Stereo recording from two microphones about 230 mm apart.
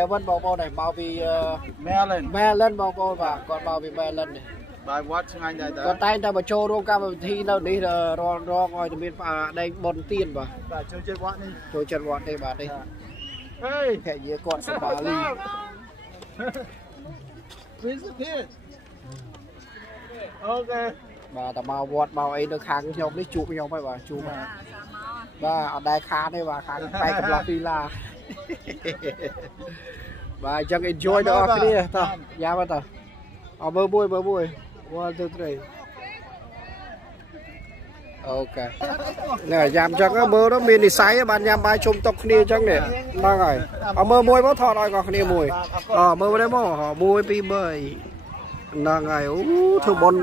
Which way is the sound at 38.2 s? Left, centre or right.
Centre.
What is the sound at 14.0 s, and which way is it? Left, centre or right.
Speech, centre.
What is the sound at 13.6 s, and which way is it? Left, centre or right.
Speech, centre.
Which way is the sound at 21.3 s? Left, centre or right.
Centre.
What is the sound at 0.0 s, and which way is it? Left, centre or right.
Speech, centre.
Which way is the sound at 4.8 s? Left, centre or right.
Centre.